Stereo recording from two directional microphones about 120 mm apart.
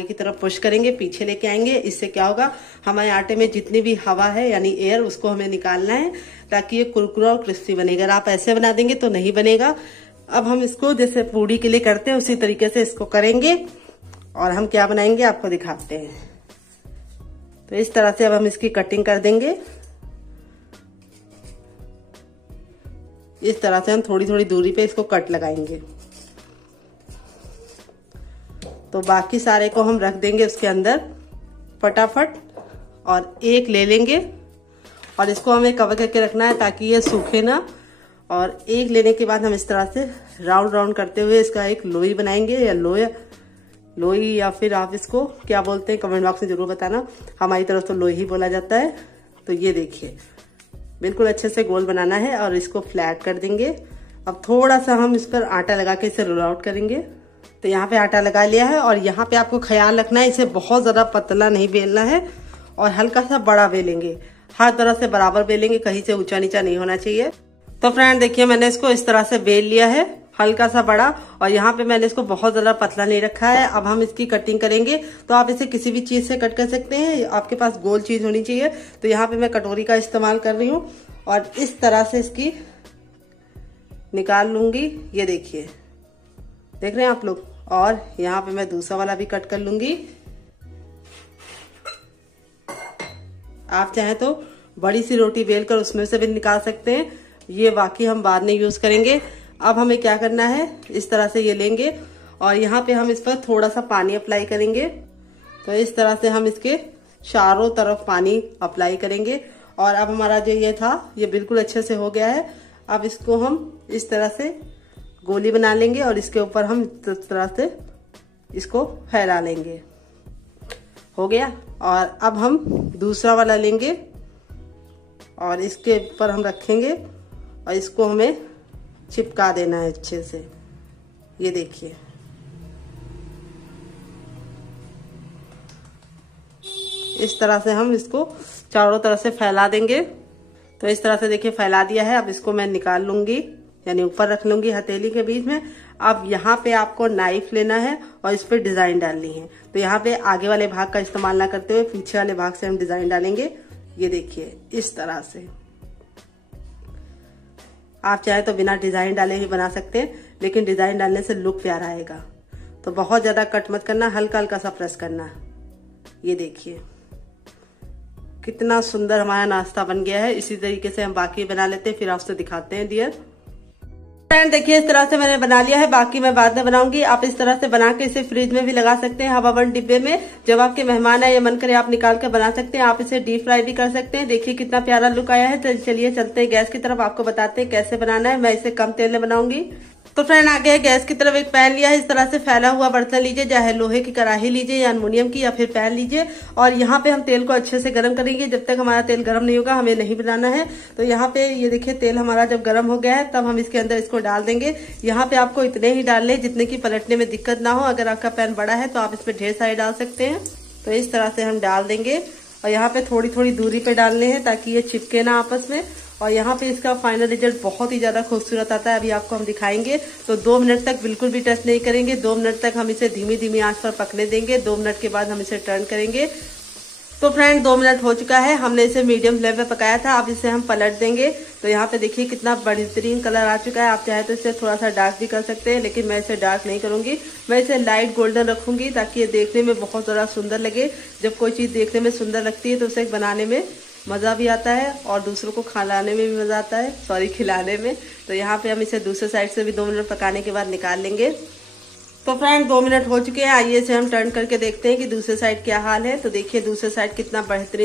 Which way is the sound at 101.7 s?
45° left (ahead or behind).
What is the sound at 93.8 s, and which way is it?
Speech, 55° left (ahead or behind).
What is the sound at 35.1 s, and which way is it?
Speech, 35° left (ahead or behind).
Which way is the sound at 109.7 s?
45° left (ahead or behind).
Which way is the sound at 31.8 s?
40° left (ahead or behind).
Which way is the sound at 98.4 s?
55° left (ahead or behind).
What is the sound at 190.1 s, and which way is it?
A woman's voice, centre (ahead or behind).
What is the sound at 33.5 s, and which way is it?
Speech, 80° left.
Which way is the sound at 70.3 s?
15° left (ahead or behind).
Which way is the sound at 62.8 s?
60° left (ahead or behind).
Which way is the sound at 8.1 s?
90° left.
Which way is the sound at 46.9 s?
20° left (ahead or behind).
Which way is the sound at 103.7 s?
15° left (ahead or behind).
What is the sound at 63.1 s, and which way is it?
A woman's voice, 40° left (ahead or behind).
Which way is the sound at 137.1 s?
35° left (ahead or behind).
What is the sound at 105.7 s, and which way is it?
Speech, 40° left (ahead or behind).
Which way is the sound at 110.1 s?
60° left (ahead or behind).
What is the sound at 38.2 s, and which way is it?
A woman's voice, 20° left (ahead or behind).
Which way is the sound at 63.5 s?
20° left (ahead or behind).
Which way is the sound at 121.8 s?
35° left (ahead or behind).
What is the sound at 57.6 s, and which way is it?
A woman's voice, centre (ahead or behind).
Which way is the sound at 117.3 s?
20° left (ahead or behind).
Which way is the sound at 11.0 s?
15° left (ahead or behind).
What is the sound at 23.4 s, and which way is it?
Speech, 35° left (ahead or behind).